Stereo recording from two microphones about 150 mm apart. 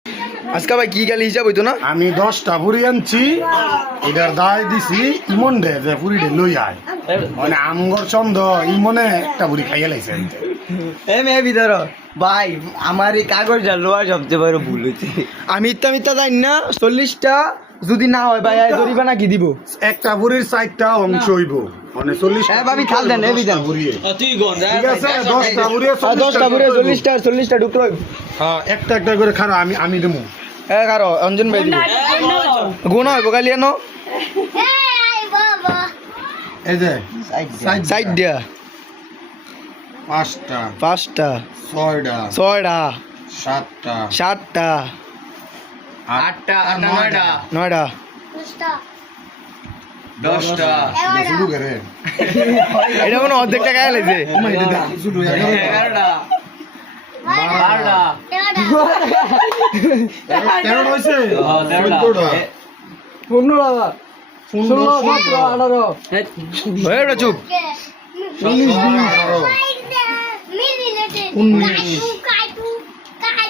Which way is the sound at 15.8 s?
55° right (ahead or behind).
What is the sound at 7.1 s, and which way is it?
Speech, 45° right (ahead or behind).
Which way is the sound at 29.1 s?
10° right (ahead or behind).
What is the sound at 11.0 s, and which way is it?
A man's voice, 45° left (ahead or behind).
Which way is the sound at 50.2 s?
90° right.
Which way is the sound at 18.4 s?
Centre (ahead or behind).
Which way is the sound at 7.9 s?
30° right (ahead or behind).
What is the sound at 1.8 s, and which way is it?
Speech, 30° right (ahead or behind).